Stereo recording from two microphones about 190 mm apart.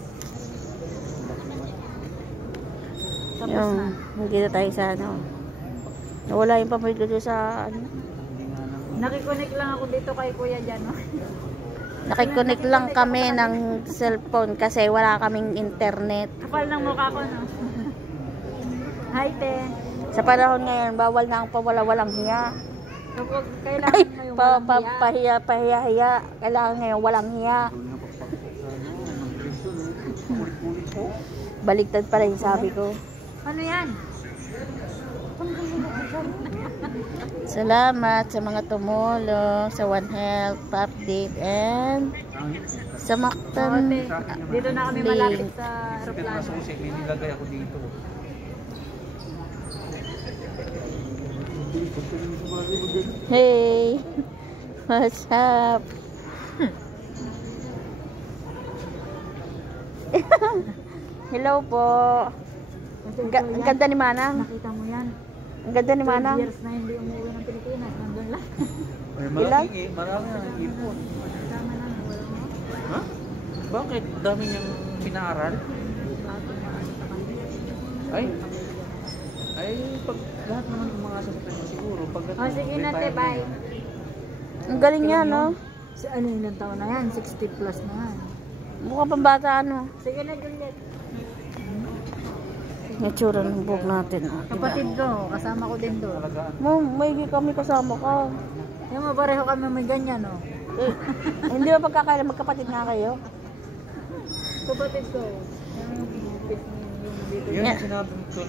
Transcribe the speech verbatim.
Yung, dito tayo sa ano. Nawala yung pamilya dito sa ano. Nakiconnect lang ako dito kay Kuya dyan. No? Nakiconnect lang kami ng cellphone kasi wala kaming internet. Kapal ng mukha ko, no? Hi, te. Sa panahon ngayon, bawal na ang pawala-walang hiya. Kapag kailangan Ay, ngayon pa, walang pa, hiya. Pahiya, pahiya, hiya. Kailangan ngayon walang hiya. Baligtad pala yung sabi ko. Ano yan? Salamat sa mga tumulong sa One Health update and sa Mactan. Dito na kami malapit sa aeroplano. May nilagay ako dito. Hey, what's up? Hello po. Ang ganda ni Manang. Nakita mo yan. Ang ganda ni Manang. twelve years na hindi umuwi ng Pilipinas. Nandun lang. Ilan? Marami na ng ipon. Tama na. Ha? Bakit? Dami niyang pinaaral? Ay. Ay, pag lahat naman ng mga sasakyan siguro. Pag oh, sige na, te, bye. Ang galing niya, no? Si ano ilang taon na yan? sixty plus na yan. Mukha pang bata, ano? Sige na, Juliet. Natsura ng buhok natin. Oh, kapatid ko, kasama ko din doon. Mom, may kami kasama ka. Yung mga pareho kami may ganyan, no? Eh, hindi ba pagkakaila magkapatid nga kayo? Kapatid ko. Yung dito yung sinabi ko.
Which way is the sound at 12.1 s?
5° right (ahead or behind).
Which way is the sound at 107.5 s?
10° right (ahead or behind).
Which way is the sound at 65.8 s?
15° right (ahead or behind).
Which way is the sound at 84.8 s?
10° right (ahead or behind).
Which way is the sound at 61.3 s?
10° right (ahead or behind).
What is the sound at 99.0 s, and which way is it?
A woman's voice, 15° right (ahead or behind).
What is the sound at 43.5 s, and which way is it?
A woman's voice, 5° right (ahead or behind).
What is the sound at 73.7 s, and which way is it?
A woman's voice, 10° right (ahead or behind).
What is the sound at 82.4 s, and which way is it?
A woman's voice, 15° right (ahead or behind).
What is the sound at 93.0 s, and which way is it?
A woman's voice, 20° right (ahead or behind).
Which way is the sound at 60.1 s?
10° right (ahead or behind).